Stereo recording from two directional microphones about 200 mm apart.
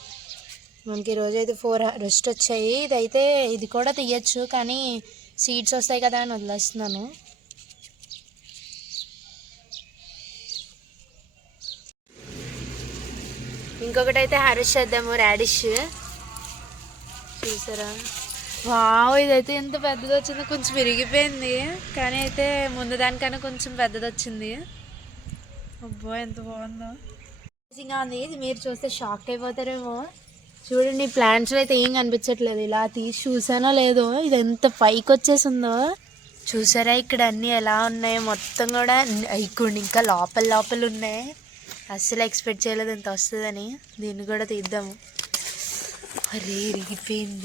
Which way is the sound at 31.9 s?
20° right (ahead or behind).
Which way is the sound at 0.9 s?
25° right (ahead or behind).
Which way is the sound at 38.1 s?
25° left (ahead or behind).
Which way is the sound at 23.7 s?
10° left (ahead or behind).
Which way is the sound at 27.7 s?
25° left (ahead or behind).